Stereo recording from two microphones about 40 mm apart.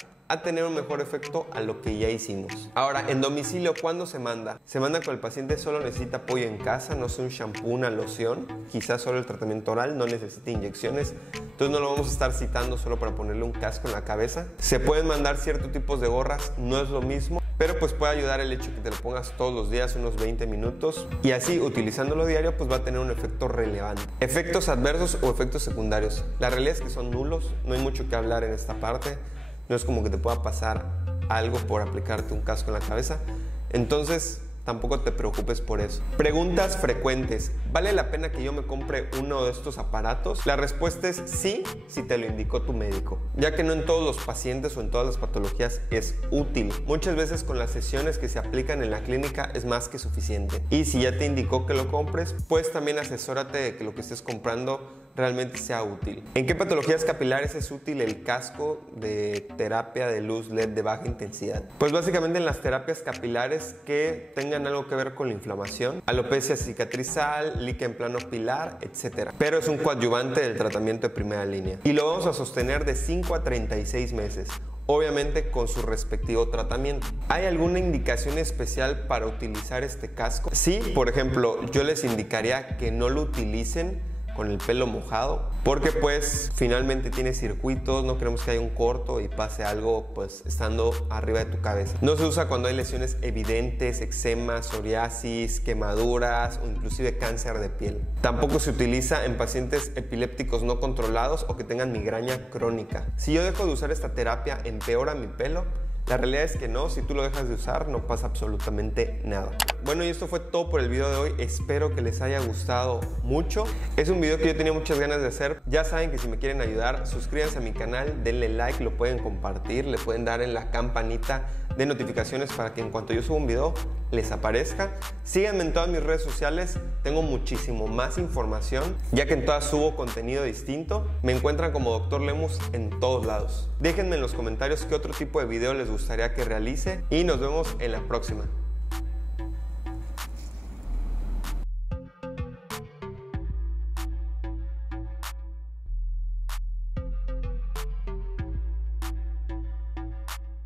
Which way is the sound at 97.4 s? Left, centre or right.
Left.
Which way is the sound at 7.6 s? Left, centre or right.
Left.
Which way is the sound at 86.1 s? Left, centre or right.
Left.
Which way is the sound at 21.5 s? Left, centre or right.
Left.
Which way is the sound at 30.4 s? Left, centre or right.
Left.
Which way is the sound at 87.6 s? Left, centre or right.
Left.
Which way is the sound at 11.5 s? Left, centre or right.
Left.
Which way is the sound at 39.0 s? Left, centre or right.
Centre.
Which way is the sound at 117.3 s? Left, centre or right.
Centre.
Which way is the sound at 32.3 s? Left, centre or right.
Left.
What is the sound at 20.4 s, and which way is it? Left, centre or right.
Music, centre.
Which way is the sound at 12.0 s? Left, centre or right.
Left.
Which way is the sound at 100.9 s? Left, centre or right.
Centre.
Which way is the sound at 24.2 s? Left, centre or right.
Centre.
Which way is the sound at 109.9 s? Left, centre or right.
Left.